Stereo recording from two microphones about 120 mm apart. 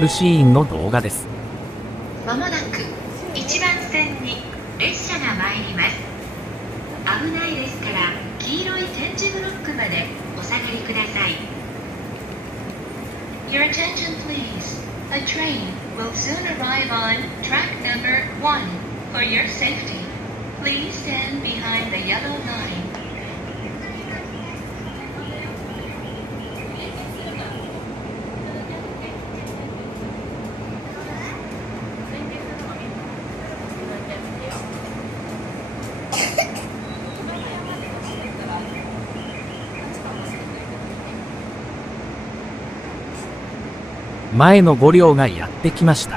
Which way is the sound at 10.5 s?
25° right (ahead or behind).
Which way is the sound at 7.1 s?
30° right (ahead or behind).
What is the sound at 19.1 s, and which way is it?
A woman's voice, 20° right (ahead or behind).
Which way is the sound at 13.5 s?
25° right (ahead or behind).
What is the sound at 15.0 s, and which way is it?
A woman's voice, 20° right (ahead or behind).